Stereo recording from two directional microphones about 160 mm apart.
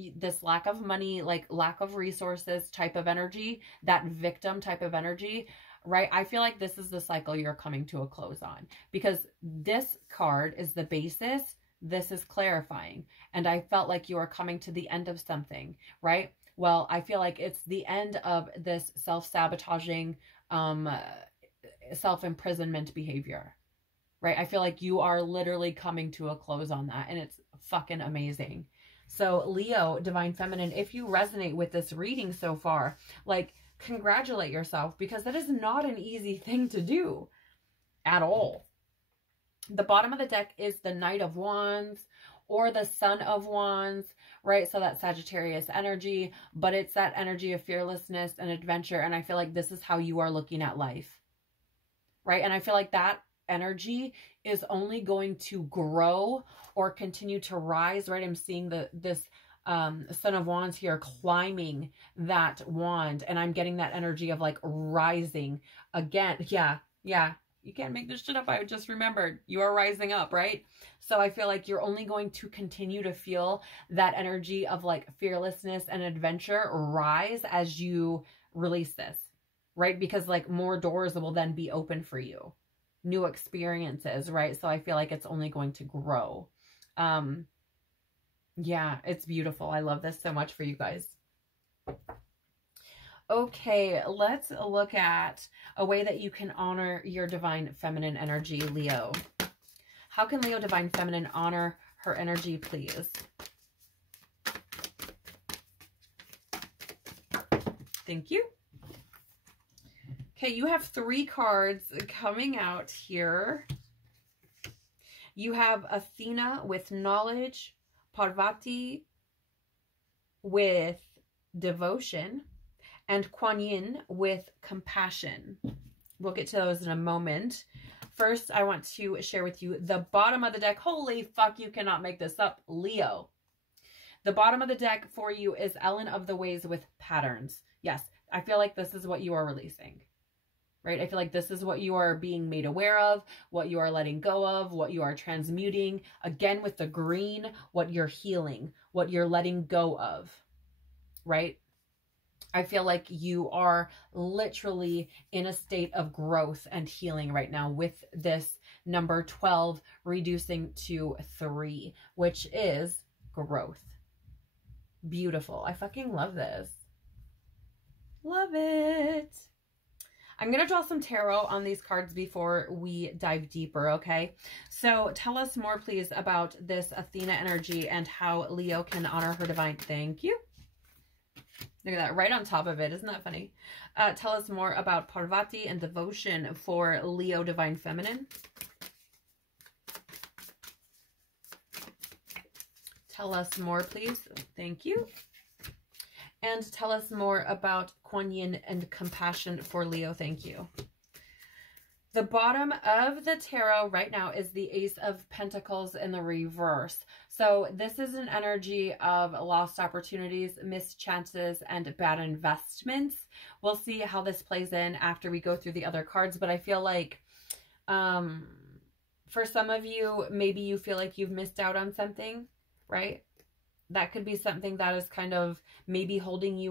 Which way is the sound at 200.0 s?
40° right (ahead or behind).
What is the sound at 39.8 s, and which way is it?
Speech, 40° right (ahead or behind).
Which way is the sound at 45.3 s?
40° right (ahead or behind).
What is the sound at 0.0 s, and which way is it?
Speech, 40° right (ahead or behind).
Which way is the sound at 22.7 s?
40° right (ahead or behind).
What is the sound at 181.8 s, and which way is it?
A woman's voice, 50° right (ahead or behind).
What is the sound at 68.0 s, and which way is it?
Speech, 40° right (ahead or behind).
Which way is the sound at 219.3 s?
35° right (ahead or behind).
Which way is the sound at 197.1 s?
40° right (ahead or behind).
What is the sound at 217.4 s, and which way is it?
Tick, 35° right (ahead or behind).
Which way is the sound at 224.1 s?
35° right (ahead or behind).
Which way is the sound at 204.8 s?
40° right (ahead or behind).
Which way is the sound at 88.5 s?
40° right (ahead or behind).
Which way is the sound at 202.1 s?
40° right (ahead or behind).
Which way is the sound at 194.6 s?
40° right (ahead or behind).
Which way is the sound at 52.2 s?
40° right (ahead or behind).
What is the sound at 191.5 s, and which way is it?
Typewriter, 25° right (ahead or behind).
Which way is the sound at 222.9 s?
35° right (ahead or behind).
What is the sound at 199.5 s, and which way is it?
Speech, 25° right (ahead or behind).